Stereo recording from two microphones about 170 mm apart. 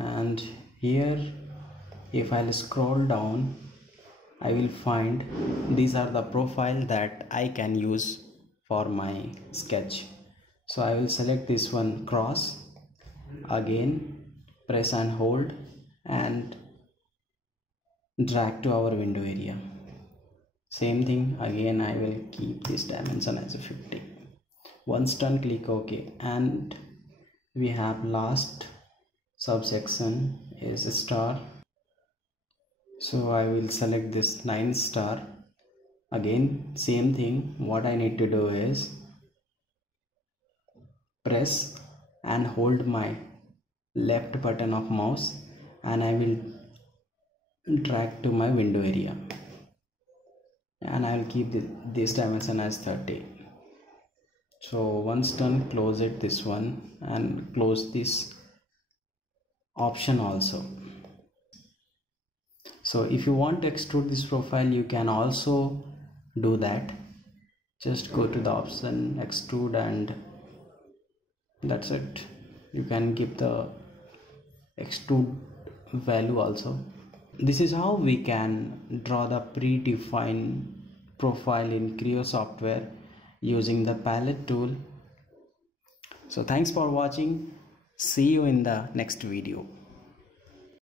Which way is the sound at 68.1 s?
30° left (ahead or behind).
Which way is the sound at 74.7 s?
30° left (ahead or behind).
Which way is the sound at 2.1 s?
35° left (ahead or behind).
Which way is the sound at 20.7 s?
35° left (ahead or behind).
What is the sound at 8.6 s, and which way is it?
Speech, 35° left (ahead or behind).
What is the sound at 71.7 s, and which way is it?
Speech, 30° left (ahead or behind).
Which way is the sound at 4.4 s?
35° left (ahead or behind).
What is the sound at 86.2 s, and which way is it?
Speech, 45° left (ahead or behind).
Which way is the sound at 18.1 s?
35° left (ahead or behind).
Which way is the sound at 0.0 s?
35° left (ahead or behind).